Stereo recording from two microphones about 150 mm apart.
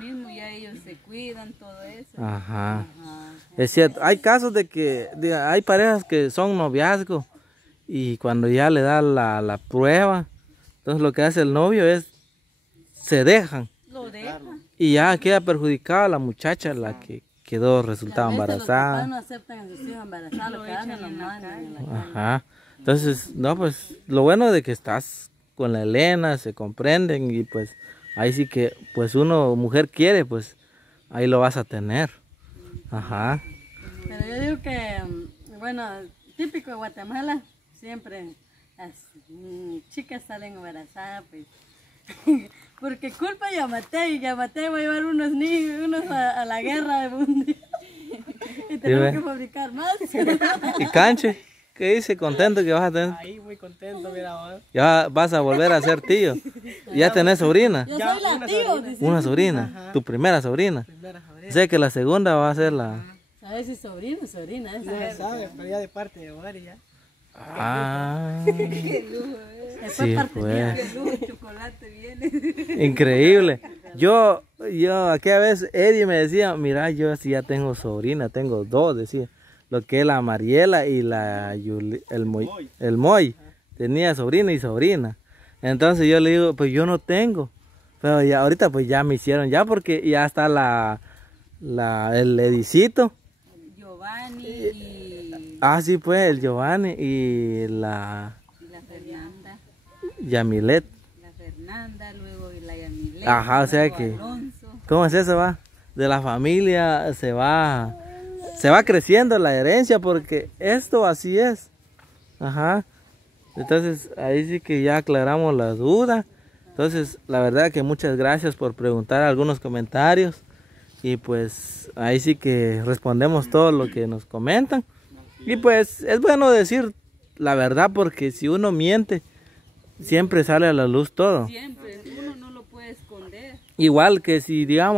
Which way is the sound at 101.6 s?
25° right (ahead or behind).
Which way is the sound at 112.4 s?
25° right (ahead or behind).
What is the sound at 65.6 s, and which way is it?
Speech, 25° left (ahead or behind).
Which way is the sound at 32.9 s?
15° right (ahead or behind).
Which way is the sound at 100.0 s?
5° right (ahead or behind).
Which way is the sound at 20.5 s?
Centre (ahead or behind).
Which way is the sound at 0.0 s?
5° left (ahead or behind).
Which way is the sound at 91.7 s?
25° right (ahead or behind).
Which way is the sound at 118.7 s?
5° left (ahead or behind).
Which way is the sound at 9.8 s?
5° right (ahead or behind).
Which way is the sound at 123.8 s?
5° right (ahead or behind).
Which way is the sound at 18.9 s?
20° left (ahead or behind).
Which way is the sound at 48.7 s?
10° right (ahead or behind).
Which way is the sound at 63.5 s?
35° left (ahead or behind).